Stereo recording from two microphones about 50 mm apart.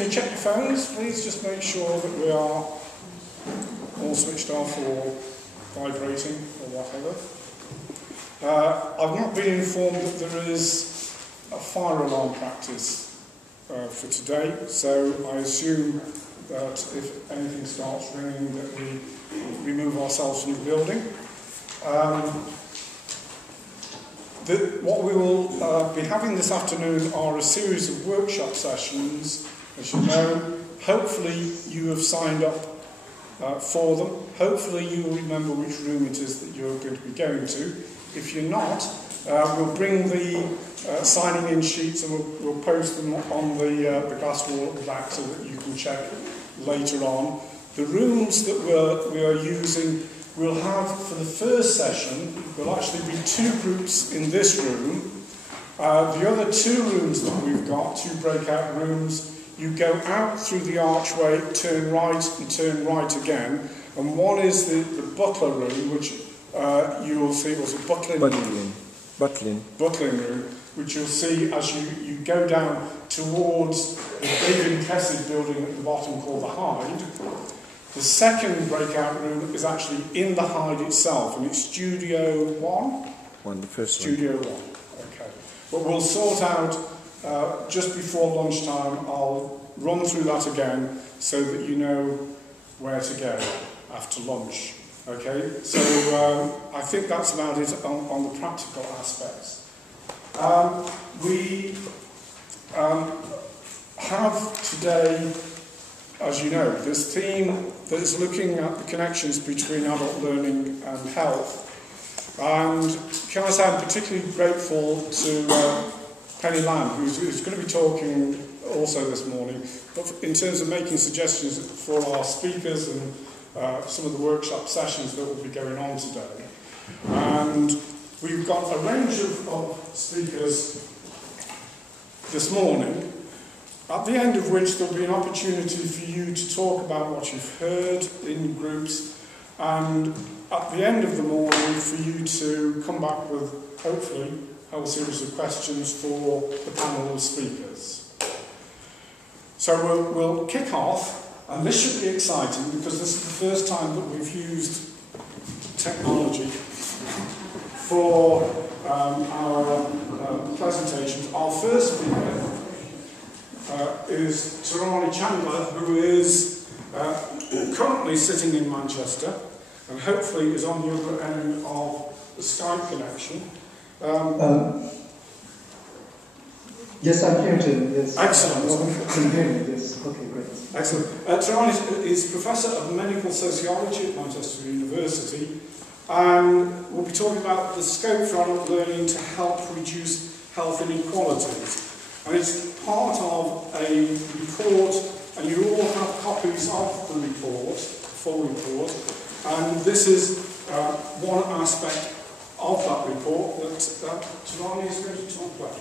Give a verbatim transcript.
Check your phones, please just make sure that we are all switched off or vibrating or whatever. Uh, I've not been informed that there is a fire alarm practice uh, for today, so I assume that if anything starts ringing that we remove ourselves from the building. Um, the, what we will uh, be having this afternoon are a series of workshop sessions. As you know, hopefully you have signed up uh, for them. Hopefully you will remember which room it is that you're going to be going to. If you're not, uh, we'll bring the uh, signing in sheets and we'll, we'll post them on the, uh, the glass wall at the back so that you can check later on. The rooms that we're, we are using, we'll have for the first session, there'll actually be two groups in this room. Uh, the other two rooms that we've got, two breakout rooms, you go out through the archway, turn right and turn right again, and one is the, the butler room, which uh, you will see was a butling room. Butling. Butling room, which you'll see as you, you go down towards the big impressive building at the bottom called the Hyde. The second breakout room is actually in the Hyde itself, and it's Studio One. One, the first Studio one. One. Okay. But we'll sort out. Uh, just before lunchtime, I'll run through that again so that you know where to go after lunch. Okay, so um, I think that's about it on, on the practical aspects. Um, we um, have today, as you know, this theme that is looking at the connections between adult learning and health. And can I say I'm particularly grateful to uh, Penny Lamb, who's, who's going to be talking also this morning, but in terms of making suggestions for our speakers and uh, some of the workshop sessions that will be going on today. And we've got a range of, of speakers this morning, at the end of which there'll be an opportunity for you to talk about what you've heard in groups, and at the end of the morning for you to come back with, hopefully, a whole series of questions for the panel of speakers. So we'll, we'll kick off, and this should be exciting because this is the first time that we've used technology for um, our uh, presentations. Our first speaker uh, is Tarani Chandler, who is uh, currently sitting in Manchester and hopefully is on the other end of the Skype connection. Um, um, yes, I'm here too. Yes. Excellent. Can you hear me? Yes. Okay, great. Excellent. Uh, Tarani is, is Professor of Medical Sociology at Manchester University, and we'll be talking about the scope for adult learning to help reduce health inequalities. And it's part of a report, and you all have copies of the report, the full report, and this is uh, one aspect of that report that uh, Tarani is going to talk about.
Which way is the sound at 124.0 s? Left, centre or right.
Centre.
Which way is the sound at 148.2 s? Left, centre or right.
Centre.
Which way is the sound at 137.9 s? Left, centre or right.
Centre.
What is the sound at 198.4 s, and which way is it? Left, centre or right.
Speech, centre.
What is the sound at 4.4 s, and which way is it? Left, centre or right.
Speech, centre.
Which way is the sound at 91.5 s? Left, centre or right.
Centre.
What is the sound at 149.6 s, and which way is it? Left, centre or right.
A man's voice, centre.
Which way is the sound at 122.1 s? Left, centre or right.
Centre.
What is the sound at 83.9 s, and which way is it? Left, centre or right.
A man's voice, centre.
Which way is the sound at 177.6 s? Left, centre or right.
Centre.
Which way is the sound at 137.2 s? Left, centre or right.
Centre.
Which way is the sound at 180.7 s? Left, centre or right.
Centre.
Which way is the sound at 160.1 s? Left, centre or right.
Centre.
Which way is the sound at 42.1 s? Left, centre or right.
Centre.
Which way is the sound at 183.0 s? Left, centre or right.
Centre.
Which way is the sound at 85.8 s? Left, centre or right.
Centre.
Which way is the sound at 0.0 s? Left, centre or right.
Centre.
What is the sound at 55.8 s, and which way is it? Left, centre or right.
A man's voice, centre.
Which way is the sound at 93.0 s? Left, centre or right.
Centre.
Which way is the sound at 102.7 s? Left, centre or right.
Centre.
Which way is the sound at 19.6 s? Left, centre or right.
Centre.